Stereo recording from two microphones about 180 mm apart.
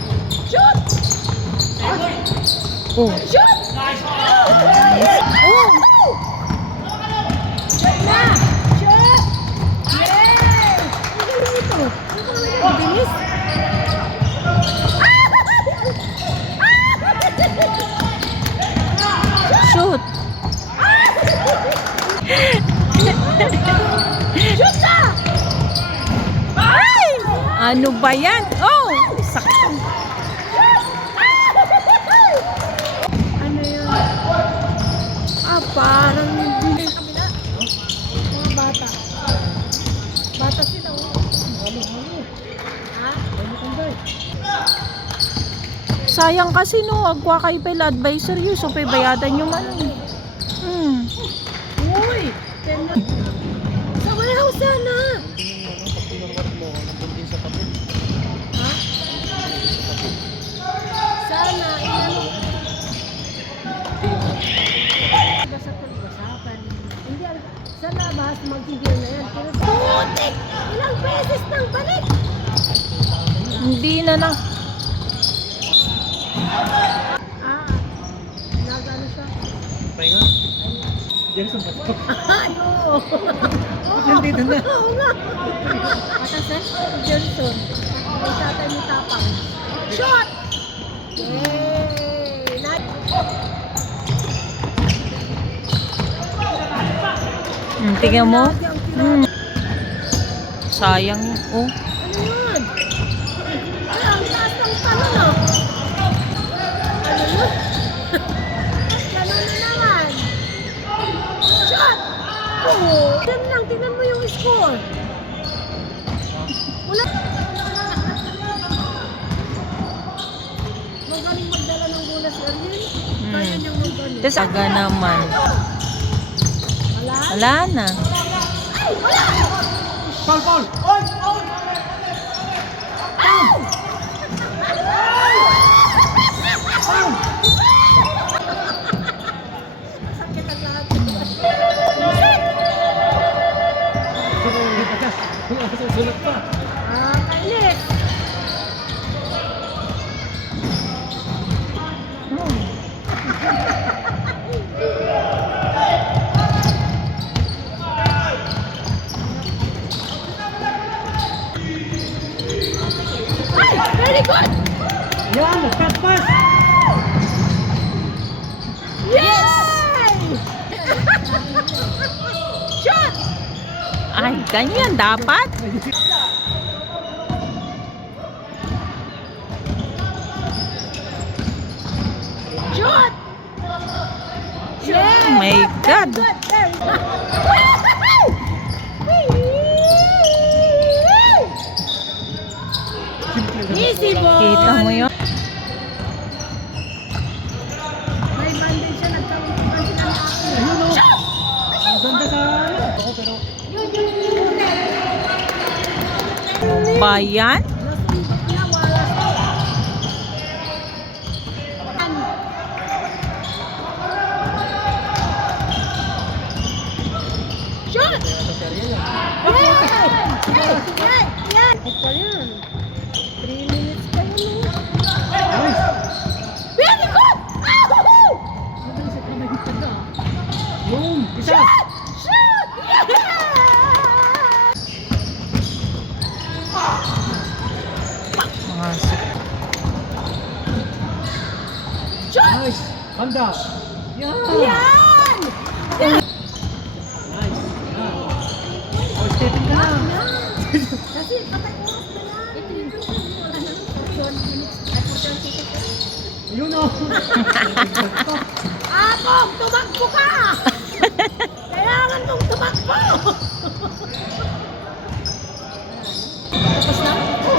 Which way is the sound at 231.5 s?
85° left.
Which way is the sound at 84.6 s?
90° left.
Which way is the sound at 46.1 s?
15° right (ahead or behind).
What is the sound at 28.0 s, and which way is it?
Speech, centre (ahead or behind).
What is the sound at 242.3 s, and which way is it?
Basketball bounce, 90° left.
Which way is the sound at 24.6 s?
90° left.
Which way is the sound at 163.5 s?
90° left.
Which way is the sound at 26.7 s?
Centre (ahead or behind).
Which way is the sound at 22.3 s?
Centre (ahead or behind).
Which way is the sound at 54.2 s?
90° left.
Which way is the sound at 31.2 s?
90° left.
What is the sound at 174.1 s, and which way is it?
Speech, 10° right (ahead or behind).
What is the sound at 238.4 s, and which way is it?
Basketball bounce, 75° left (ahead or behind).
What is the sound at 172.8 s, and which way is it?
Basketball bounce, 75° left (ahead or behind).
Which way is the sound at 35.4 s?
90° left.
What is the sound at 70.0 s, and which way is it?
Speech, 90° left.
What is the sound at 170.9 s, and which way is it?
Music, 60° left (ahead or behind).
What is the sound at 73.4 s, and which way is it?
Speech, 15° right (ahead or behind).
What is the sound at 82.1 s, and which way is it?
Speech, 90° left.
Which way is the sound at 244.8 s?
90° left.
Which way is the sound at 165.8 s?
60° right (ahead or behind).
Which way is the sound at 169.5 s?
85° left.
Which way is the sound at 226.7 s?
90° left.